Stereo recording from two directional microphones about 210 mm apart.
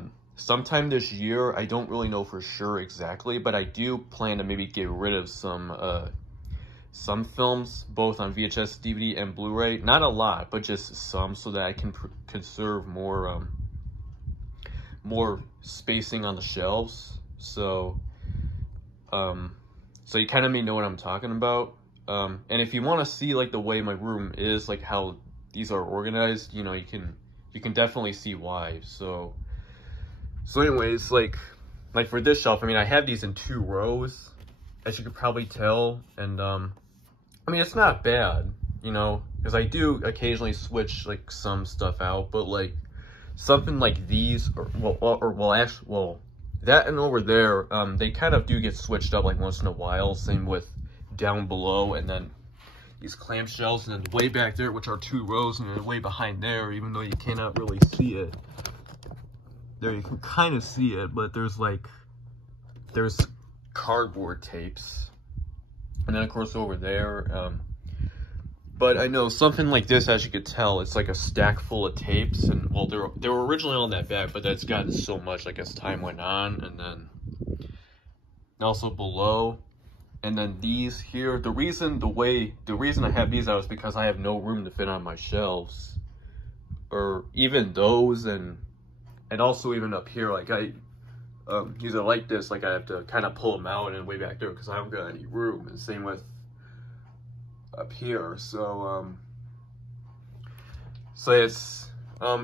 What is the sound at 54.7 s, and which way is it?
Speech, centre (ahead or behind).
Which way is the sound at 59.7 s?
30° left (ahead or behind).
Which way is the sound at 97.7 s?
15° right (ahead or behind).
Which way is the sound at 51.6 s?
20° right (ahead or behind).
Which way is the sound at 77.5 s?
Centre (ahead or behind).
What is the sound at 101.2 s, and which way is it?
Speech, 10° right (ahead or behind).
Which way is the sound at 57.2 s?
10° right (ahead or behind).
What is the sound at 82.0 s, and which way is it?
Speech, 10° right (ahead or behind).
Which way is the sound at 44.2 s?
5° right (ahead or behind).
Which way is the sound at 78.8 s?
Centre (ahead or behind).